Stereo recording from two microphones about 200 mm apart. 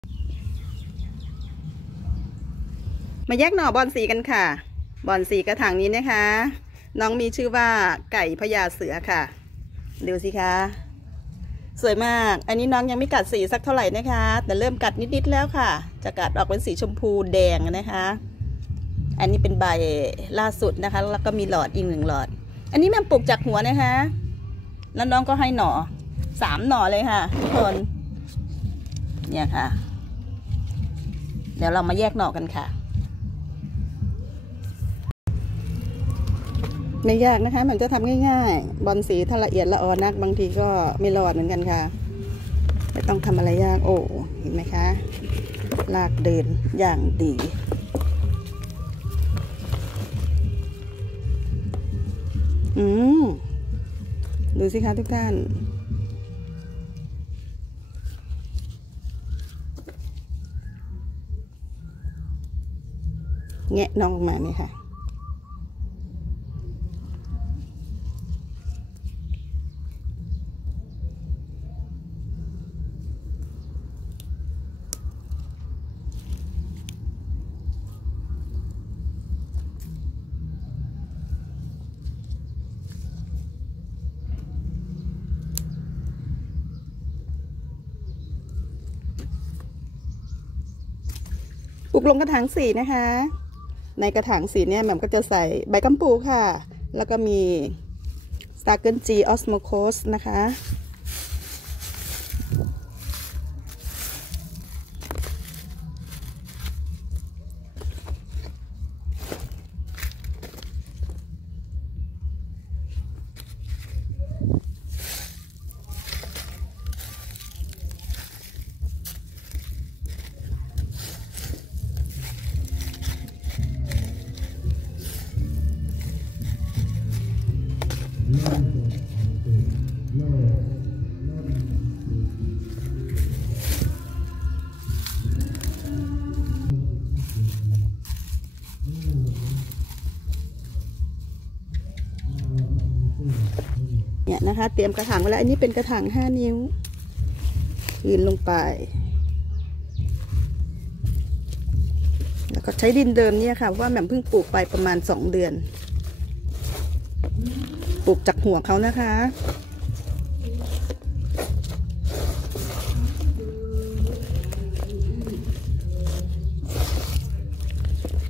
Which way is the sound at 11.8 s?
Centre (ahead or behind).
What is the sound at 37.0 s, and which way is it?
Speech, 25° right (ahead or behind).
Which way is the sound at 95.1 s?
20° right (ahead or behind).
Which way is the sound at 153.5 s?
50° right (ahead or behind).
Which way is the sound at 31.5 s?
5° left (ahead or behind).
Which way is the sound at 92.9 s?
45° right (ahead or behind).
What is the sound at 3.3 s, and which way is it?
Speech, 5° right (ahead or behind).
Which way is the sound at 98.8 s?
50° right (ahead or behind).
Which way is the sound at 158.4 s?
60° right (ahead or behind).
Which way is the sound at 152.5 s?
40° right (ahead or behind).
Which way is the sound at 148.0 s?
20° right (ahead or behind).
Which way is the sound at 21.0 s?
Centre (ahead or behind).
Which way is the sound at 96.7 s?
20° right (ahead or behind).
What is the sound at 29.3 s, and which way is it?
A woman's voice, 5° left (ahead or behind).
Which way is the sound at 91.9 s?
30° right (ahead or behind).